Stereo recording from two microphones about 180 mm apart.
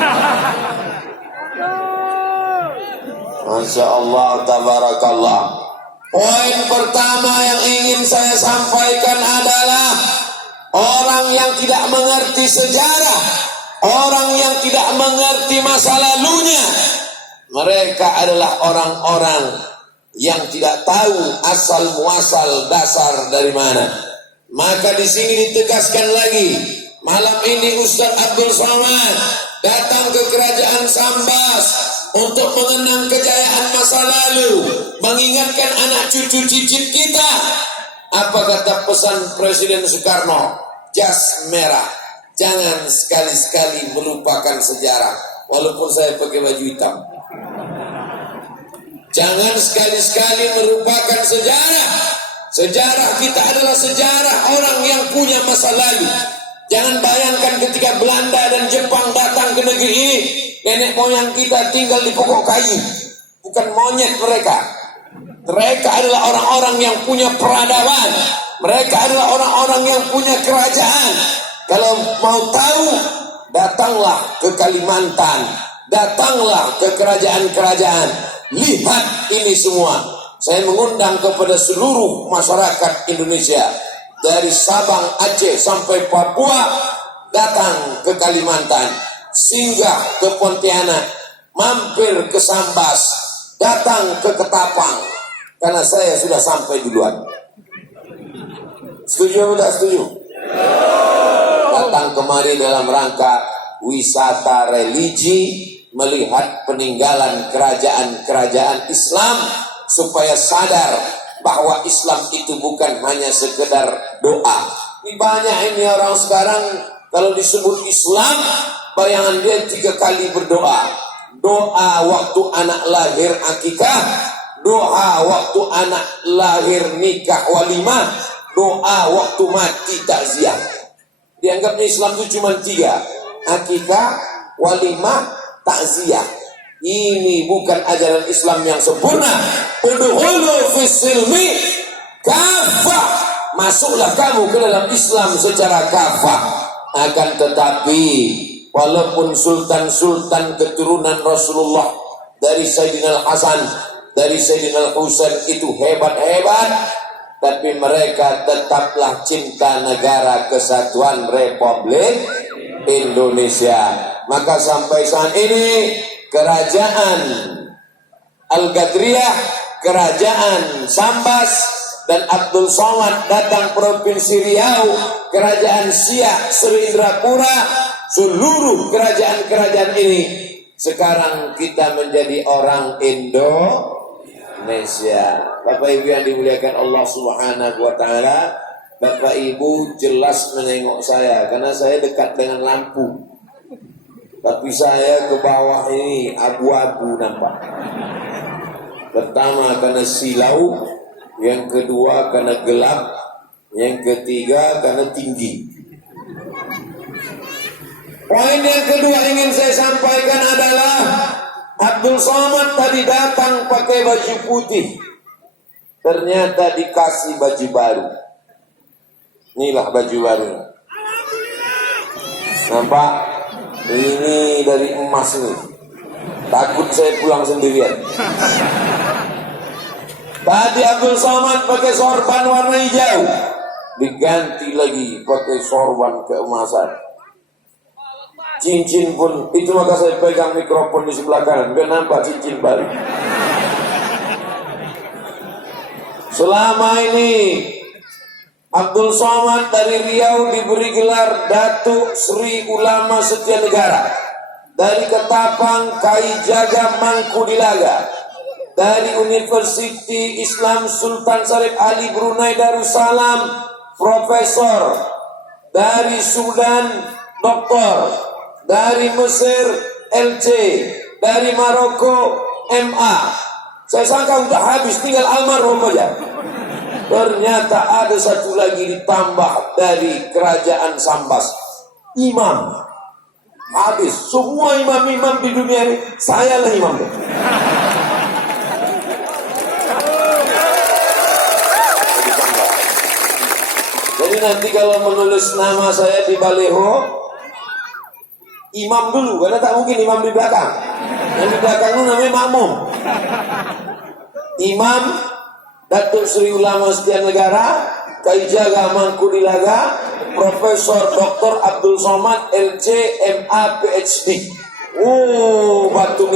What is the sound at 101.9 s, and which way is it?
Speech, 25° right (ahead or behind).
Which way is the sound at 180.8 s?
50° left (ahead or behind).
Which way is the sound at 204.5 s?
65° left (ahead or behind).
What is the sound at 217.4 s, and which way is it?
Speech, 20° left (ahead or behind).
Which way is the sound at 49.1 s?
65° left (ahead or behind).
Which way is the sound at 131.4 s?
25° right (ahead or behind).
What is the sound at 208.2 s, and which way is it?
A man's voice, 60° left (ahead or behind).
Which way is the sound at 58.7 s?
40° left (ahead or behind).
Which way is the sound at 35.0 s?
40° left (ahead or behind).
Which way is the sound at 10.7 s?
25° right (ahead or behind).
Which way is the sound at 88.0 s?
25° right (ahead or behind).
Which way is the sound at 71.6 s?
20° right (ahead or behind).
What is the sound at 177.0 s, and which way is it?
A man's voice, 35° left (ahead or behind).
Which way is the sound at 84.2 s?
25° right (ahead or behind).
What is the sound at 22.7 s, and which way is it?
A man's voice, 30° left (ahead or behind).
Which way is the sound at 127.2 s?
30° right (ahead or behind).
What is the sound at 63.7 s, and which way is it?
Speech, 15° left (ahead or behind).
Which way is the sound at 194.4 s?
60° left (ahead or behind).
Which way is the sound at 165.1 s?
15° right (ahead or behind).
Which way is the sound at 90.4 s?
25° right (ahead or behind).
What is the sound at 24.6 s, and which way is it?
Music, 40° left (ahead or behind).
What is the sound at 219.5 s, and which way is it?
A man's voice, 5° left (ahead or behind).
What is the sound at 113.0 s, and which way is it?
A man's voice, 25° right (ahead or behind).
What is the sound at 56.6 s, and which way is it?
Music, 50° left (ahead or behind).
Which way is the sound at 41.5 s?
45° left (ahead or behind).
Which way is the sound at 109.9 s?
25° right (ahead or behind).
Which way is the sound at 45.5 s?
60° left (ahead or behind).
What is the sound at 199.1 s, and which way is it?
A man's voice, 55° left (ahead or behind).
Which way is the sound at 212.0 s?
45° left (ahead or behind).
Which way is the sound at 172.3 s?
15° left (ahead or behind).